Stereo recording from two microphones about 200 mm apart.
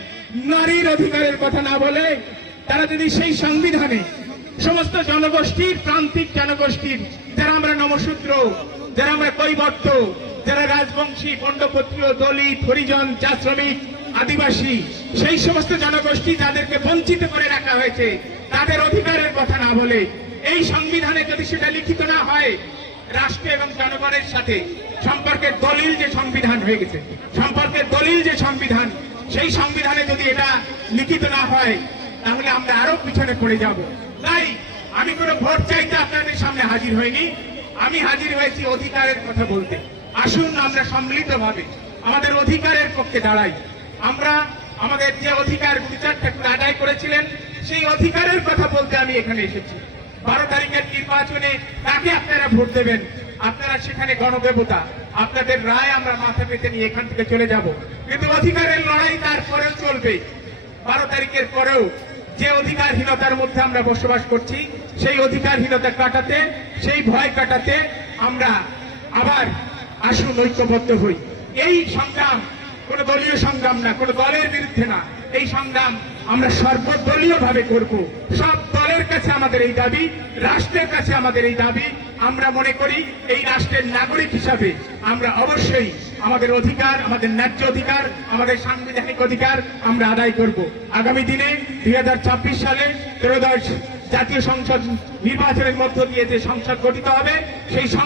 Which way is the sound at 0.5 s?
60° right (ahead or behind).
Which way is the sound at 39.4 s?
60° right (ahead or behind).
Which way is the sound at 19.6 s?
60° right (ahead or behind).